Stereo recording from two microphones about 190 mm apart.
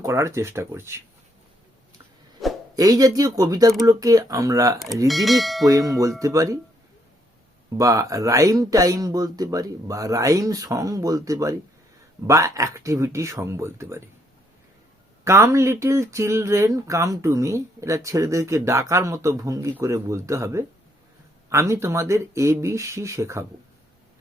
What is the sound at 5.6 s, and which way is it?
Speech, 20° right (ahead or behind).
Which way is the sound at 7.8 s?
15° right (ahead or behind).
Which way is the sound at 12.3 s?
15° right (ahead or behind).